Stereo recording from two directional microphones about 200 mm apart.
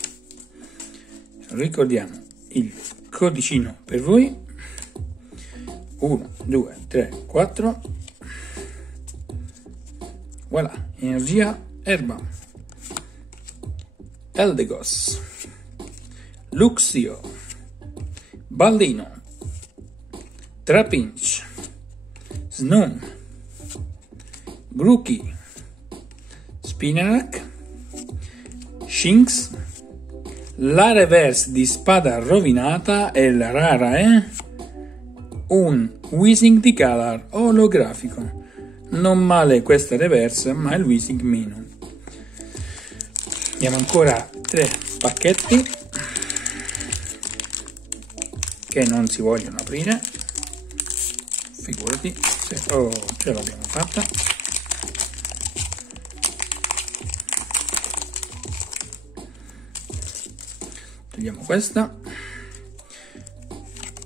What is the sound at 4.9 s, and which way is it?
Music, 25° right (ahead or behind).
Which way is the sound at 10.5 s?
Centre (ahead or behind).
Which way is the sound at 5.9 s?
Centre (ahead or behind).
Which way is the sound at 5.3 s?
Centre (ahead or behind).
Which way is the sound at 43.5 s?
5° left (ahead or behind).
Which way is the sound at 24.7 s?
Centre (ahead or behind).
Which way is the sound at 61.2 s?
Centre (ahead or behind).